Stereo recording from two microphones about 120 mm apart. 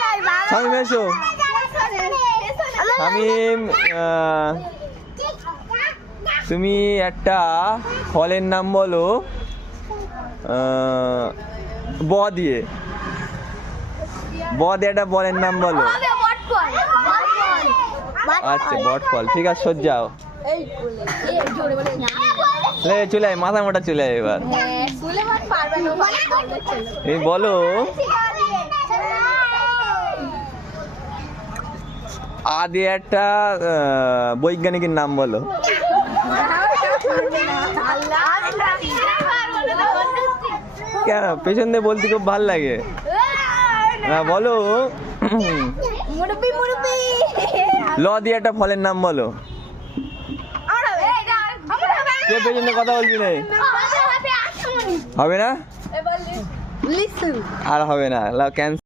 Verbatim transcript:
শামিম এসো শামিম তুমি একটা ফলের নাম বলো ব দিয়ে ব দিয়ে একটা ফলের নাম বলো আচ্ছা বট ফল ঠিক আছে সর যাও চলে আয় মাথা মোটা চলে আয় এবার এই বলো আ দিয়ে একটা বৈজ্ঞানিকের নাম বলো কেন পেছন দিয়ে বলতে খুব ভাল লাগে হ্যাঁ বলো ল দিয়ে একটা ফলের নাম বলো কে পেছন দিয়ে কথা বলবি না হবে না আর হবে না ক্যান্সেল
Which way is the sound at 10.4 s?
20° left (ahead or behind).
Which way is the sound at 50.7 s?
5° right (ahead or behind).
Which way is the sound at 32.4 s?
10° left (ahead or behind).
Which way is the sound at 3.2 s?
5° left (ahead or behind).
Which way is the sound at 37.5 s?
25° right (ahead or behind).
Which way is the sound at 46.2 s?
25° right (ahead or behind).